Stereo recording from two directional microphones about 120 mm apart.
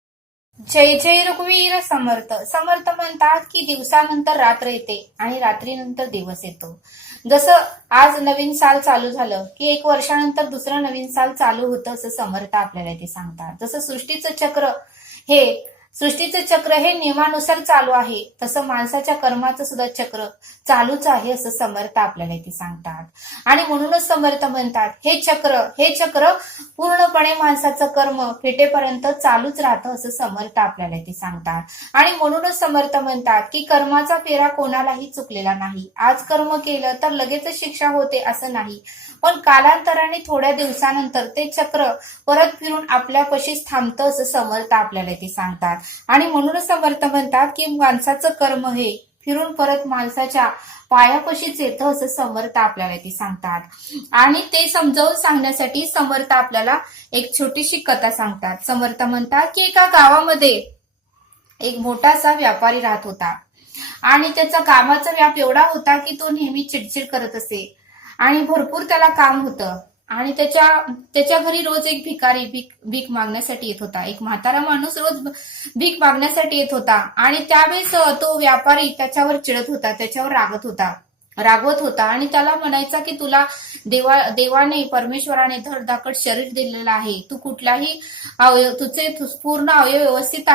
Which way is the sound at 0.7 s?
20° right (ahead or behind).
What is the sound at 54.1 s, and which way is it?
Speech, 35° right (ahead or behind).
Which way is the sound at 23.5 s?
25° right (ahead or behind).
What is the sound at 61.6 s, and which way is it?
A woman's voice, 30° right (ahead or behind).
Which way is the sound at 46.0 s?
25° right (ahead or behind).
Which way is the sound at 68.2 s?
30° right (ahead or behind).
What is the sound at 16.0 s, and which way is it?
A woman's voice, 20° right (ahead or behind).